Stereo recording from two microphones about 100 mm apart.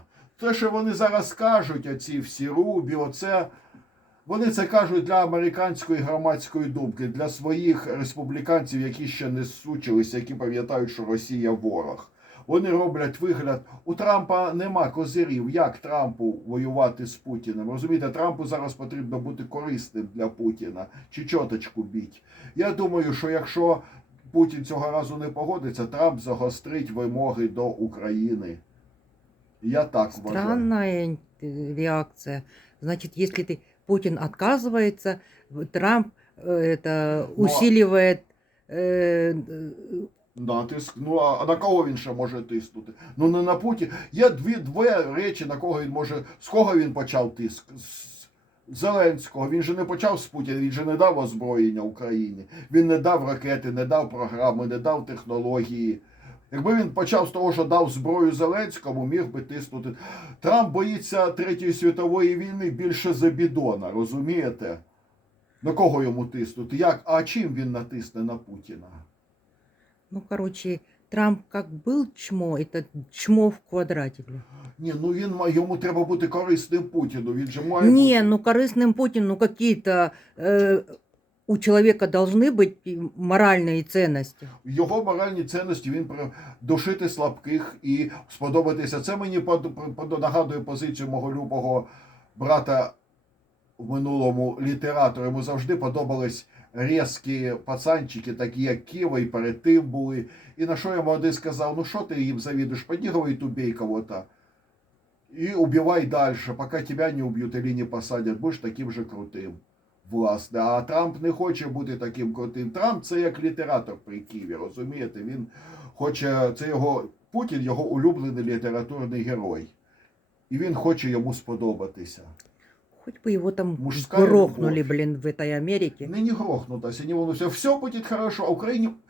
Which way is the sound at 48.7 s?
50° right (ahead or behind).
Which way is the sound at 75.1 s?
50° right (ahead or behind).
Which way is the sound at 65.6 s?
50° right (ahead or behind).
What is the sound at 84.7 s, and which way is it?
Speech, 50° right (ahead or behind).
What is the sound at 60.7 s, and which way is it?
Speech, 45° right (ahead or behind).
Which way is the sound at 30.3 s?
Centre (ahead or behind).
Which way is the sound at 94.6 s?
50° right (ahead or behind).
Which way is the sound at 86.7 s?
50° right (ahead or behind).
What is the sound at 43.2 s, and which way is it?
Speech, 50° right (ahead or behind).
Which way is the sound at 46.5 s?
70° right (ahead or behind).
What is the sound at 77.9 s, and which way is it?
Speech, 25° left (ahead or behind).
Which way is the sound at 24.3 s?
50° right (ahead or behind).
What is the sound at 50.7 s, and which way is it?
Speech, 50° right (ahead or behind).